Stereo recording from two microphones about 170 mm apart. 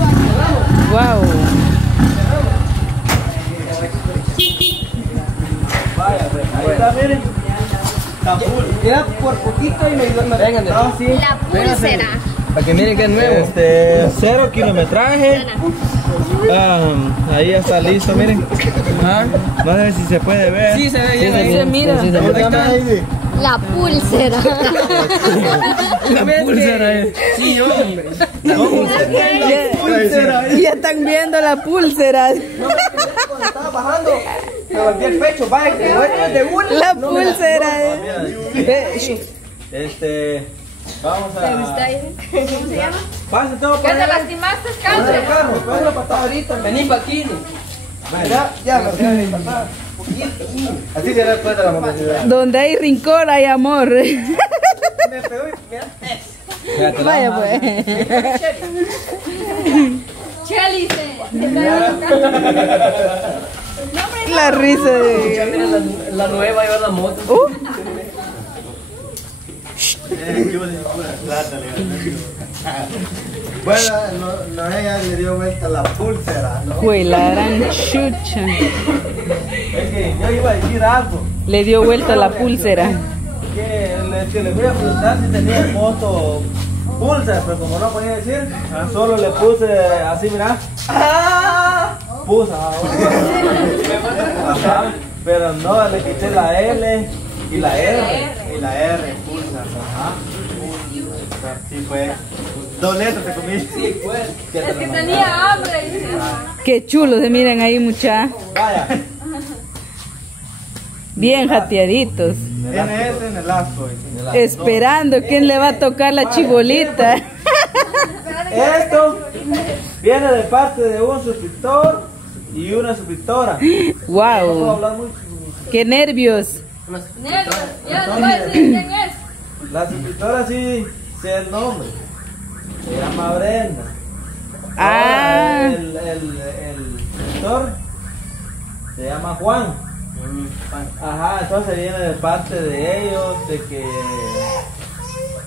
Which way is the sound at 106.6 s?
10° right (ahead or behind).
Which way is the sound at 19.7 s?
55° right (ahead or behind).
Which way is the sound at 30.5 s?
20° right (ahead or behind).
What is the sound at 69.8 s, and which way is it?
Speech, 10° right (ahead or behind).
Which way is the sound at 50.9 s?
15° left (ahead or behind).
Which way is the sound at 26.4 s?
60° left (ahead or behind).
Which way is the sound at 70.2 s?
Centre (ahead or behind).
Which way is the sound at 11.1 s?
80° left.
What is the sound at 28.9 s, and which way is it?
Speech, 35° left (ahead or behind).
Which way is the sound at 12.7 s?
85° left.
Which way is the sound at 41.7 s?
45° left (ahead or behind).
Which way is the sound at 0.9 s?
10° right (ahead or behind).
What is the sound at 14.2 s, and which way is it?
Speech, 45° right (ahead or behind).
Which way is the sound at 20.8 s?
80° right.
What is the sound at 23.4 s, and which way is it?
Speech, 20° left (ahead or behind).